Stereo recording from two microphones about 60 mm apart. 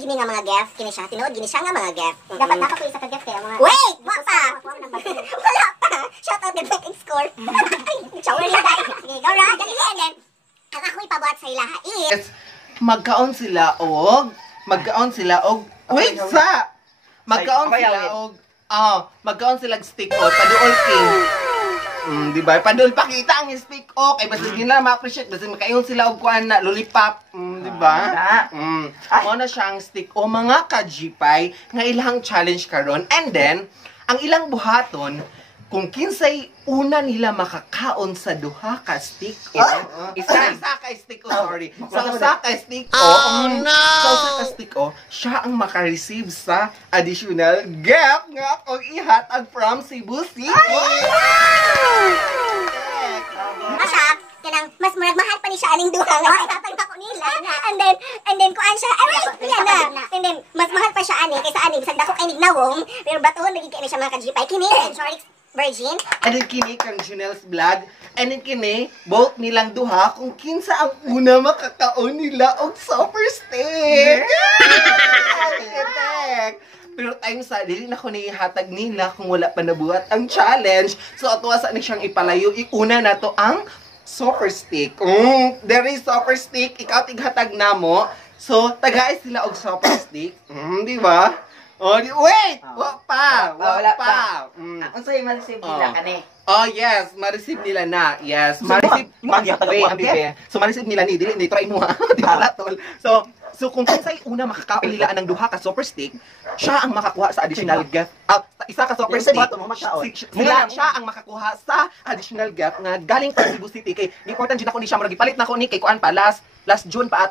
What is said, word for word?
Kini nga mga gift, kini siya, tinuod, gini siya nga mga gift. Mm -hmm. Dapat nakakuha isa ka gift kaya mga... Wait! Wala pa! Wala pa! Shout out the back score. Chow na lang tayo. Sige, go na. Dali and then, ang ako'y pabuhat sa ilaha is... Magkaon sila og... Magkaon sila og... Wait, sa! Magkaon sila og... Oh, magkaon sila stick o, paduol king. Mm, di ba? Paduol pakita ang stick o. Kay basta hindi na ma-appreciate. Basta makayon sila og kuan na lollipop. Mm, di ba? Mm. Mo na siya ang stick o mga ka-G-Pay nga ilang challenge karon. And then, ang ilang buhaton, kung kinsay una nila makakaon sa duha ka stick o. Oh, isa, isa ka stick o, sorry. Sa isa ka stick o. Oh, no! Sa isa ka stick o, siya ang makareceive sa additional gift nga o ihatag from Cebu City. Masya, kanang mas murag mahal pa ni siya aning duha nga ihatag ako nila. And then, and then kuan siya, ay wait, yan na. And then, mas mahal pa siya ani kaysa ani, bisag dako kay nignawong, pero batuhon lagi kay siya mga ka-G-Pay. Kini, and sorry, virgin. And then kini kang Janelle's vlog. And then kini, both nilang duha kung kinsa ang una makakaon nila og super stick. Pero time sa, dili na ko nihatag nila kung wala pa nabuhat ang challenge. So atwa sa na siyang ipalayo, iuna na to ang super stick. Mm, there is super stick, ikaw tighatag na mo. So, tagay sila og super stick. Mm, di ba? Oh, di, wait! Oh. Wala pa! Wala, wala pa! pa. Mm. Ang sa'yo, ma-receive nila oh. kani. Oh, yes. Ma-receive nila na. Yes. Ma-receive. So, ma-receive nila ni. Dili, try mo ha. Di ba, tol? So, so kung kinsay una makakaon nila ng duha ka super stick, siya ang makakuha sa additional gift. Uh, isa ka super stick. Sila, siya ang makakuha sa additional gift nga galing pa Cebu City. Kay, important din ako ni siya. Marag ipalit na ko ni kay kuan pa. Last, last June pa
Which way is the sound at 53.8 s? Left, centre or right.
Centre.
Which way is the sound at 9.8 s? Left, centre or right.
Centre.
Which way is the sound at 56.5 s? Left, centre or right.
Centre.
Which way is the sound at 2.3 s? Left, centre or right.
Left.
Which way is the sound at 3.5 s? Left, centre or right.
Centre.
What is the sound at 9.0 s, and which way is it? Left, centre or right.
A child's voice, left.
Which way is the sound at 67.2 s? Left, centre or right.
Centre.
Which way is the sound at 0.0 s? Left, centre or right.
Centre.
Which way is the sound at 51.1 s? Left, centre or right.
Centre.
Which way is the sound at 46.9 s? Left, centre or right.
Centre.